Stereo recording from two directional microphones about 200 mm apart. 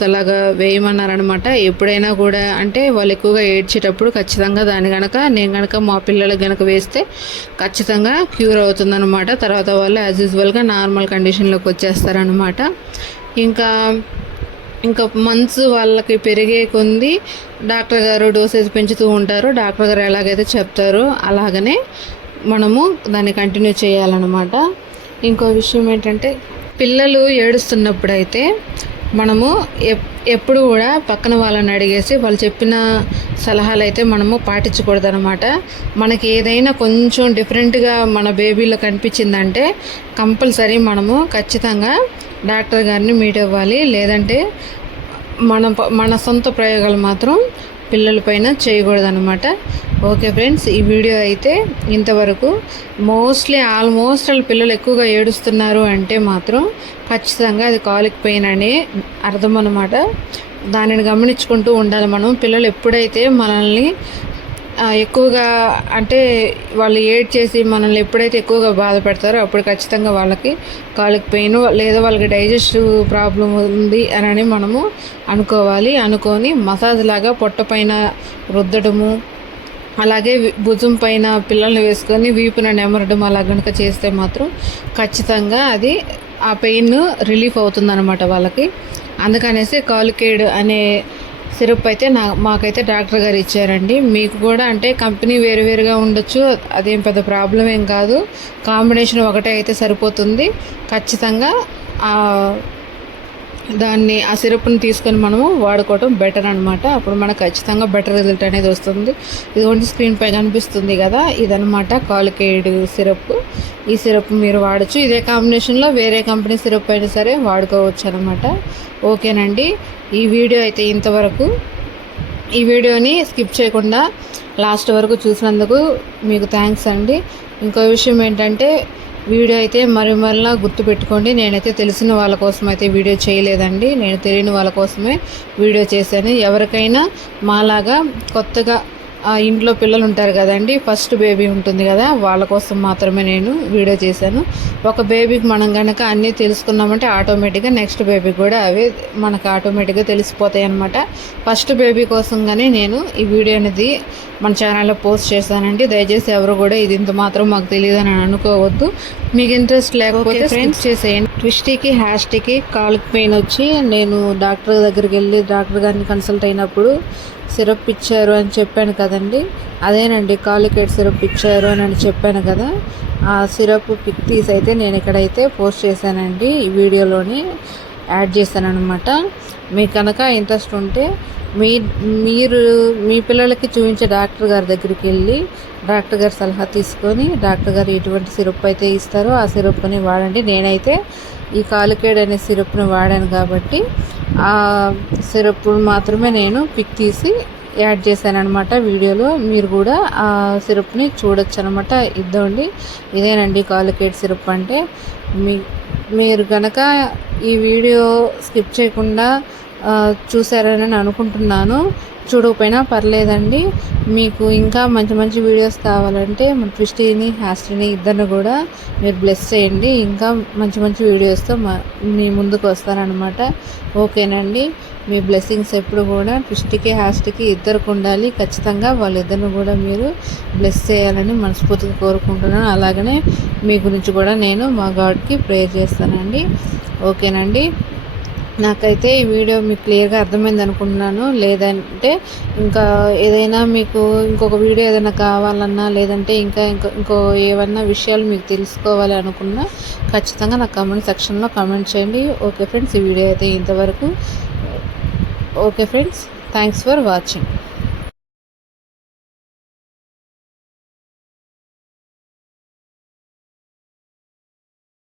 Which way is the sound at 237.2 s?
20° right (ahead or behind).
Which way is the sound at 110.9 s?
30° right (ahead or behind).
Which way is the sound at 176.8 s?
20° right (ahead or behind).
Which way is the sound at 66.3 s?
35° right (ahead or behind).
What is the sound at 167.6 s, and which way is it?
Speech, 25° right (ahead or behind).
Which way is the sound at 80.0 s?
35° right (ahead or behind).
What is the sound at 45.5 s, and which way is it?
Speech, 35° right (ahead or behind).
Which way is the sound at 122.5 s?
30° right (ahead or behind).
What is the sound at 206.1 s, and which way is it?
Speech, 20° right (ahead or behind).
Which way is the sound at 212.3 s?
20° right (ahead or behind).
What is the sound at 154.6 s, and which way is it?
A woman's voice, 35° right (ahead or behind).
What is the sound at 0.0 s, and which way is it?
Speech, 45° right (ahead or behind).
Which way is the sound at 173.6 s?
20° right (ahead or behind).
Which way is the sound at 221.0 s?
20° right (ahead or behind).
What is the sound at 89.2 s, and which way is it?
Speech, 40° right (ahead or behind).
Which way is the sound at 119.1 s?
30° right (ahead or behind).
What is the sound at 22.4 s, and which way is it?
Speech, 35° right (ahead or behind).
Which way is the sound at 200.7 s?
20° right (ahead or behind).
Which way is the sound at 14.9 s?
40° right (ahead or behind).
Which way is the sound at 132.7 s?
30° right (ahead or behind).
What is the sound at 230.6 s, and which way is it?
Speech, 20° right (ahead or behind).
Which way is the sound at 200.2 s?
Centre (ahead or behind).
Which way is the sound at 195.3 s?
20° right (ahead or behind).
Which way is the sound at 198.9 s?
20° right (ahead or behind).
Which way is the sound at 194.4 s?
20° right (ahead or behind).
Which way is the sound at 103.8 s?
40° right (ahead or behind).